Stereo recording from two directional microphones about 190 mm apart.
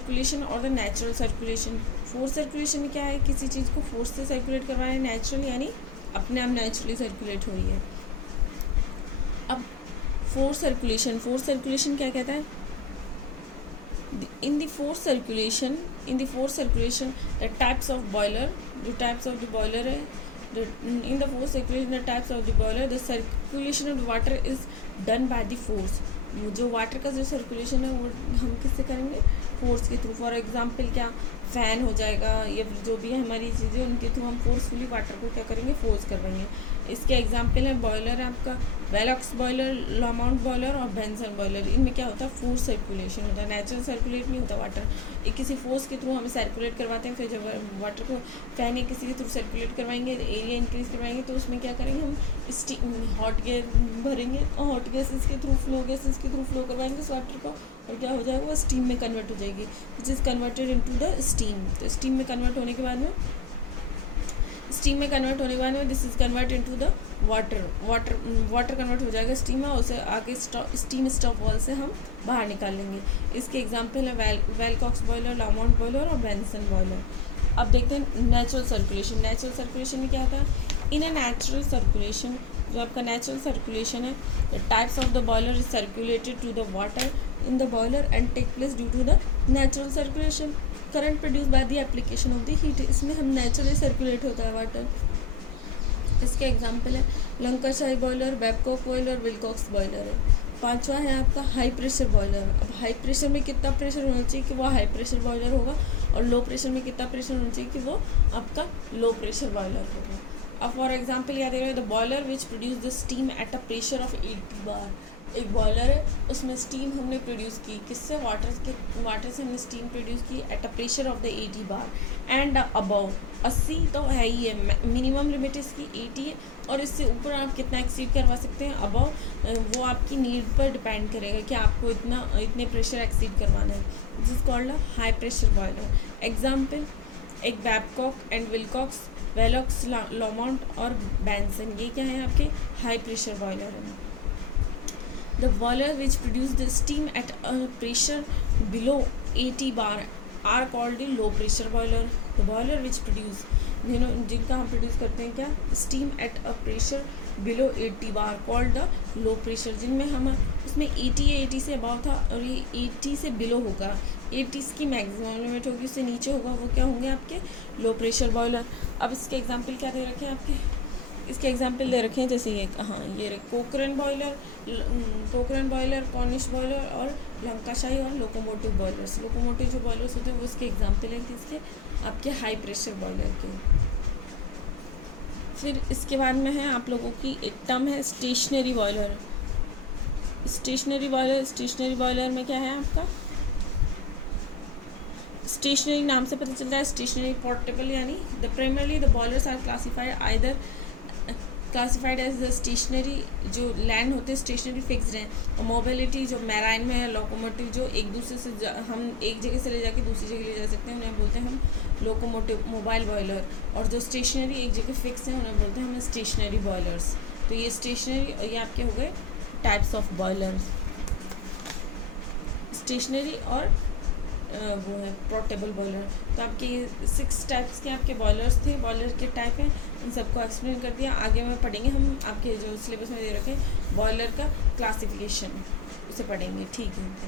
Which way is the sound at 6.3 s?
45° left (ahead or behind).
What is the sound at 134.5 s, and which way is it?
A woman's voice, 45° left (ahead or behind).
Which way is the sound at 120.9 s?
45° left (ahead or behind).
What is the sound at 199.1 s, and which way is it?
A woman's voice, 45° left (ahead or behind).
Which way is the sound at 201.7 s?
40° left (ahead or behind).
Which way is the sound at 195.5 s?
30° left (ahead or behind).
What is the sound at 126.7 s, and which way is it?
A woman's voice, 40° left (ahead or behind).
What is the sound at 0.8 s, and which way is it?
A woman's voice, 40° left (ahead or behind).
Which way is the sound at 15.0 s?
35° left (ahead or behind).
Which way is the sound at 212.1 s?
40° left (ahead or behind).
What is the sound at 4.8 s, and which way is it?
A woman's voice, 40° left (ahead or behind).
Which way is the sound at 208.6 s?
45° left (ahead or behind).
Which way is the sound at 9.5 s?
45° left (ahead or behind).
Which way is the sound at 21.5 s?
40° left (ahead or behind).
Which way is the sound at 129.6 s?
40° left (ahead or behind).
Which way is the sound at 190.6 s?
30° left (ahead or behind).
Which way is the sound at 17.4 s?
40° left (ahead or behind).